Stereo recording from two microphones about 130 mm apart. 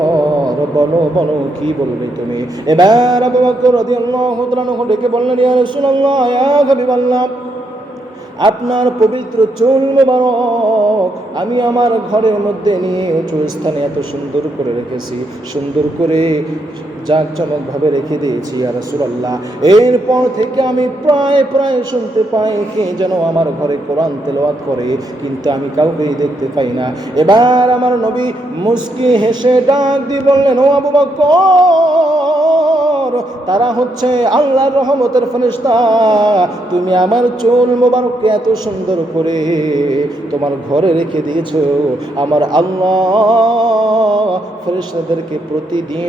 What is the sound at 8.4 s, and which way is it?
A man's voice, 35° right (ahead or behind).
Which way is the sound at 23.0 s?
30° right (ahead or behind).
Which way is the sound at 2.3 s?
35° right (ahead or behind).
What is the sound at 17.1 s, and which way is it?
A man's voice, 40° right (ahead or behind).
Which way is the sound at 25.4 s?
30° right (ahead or behind).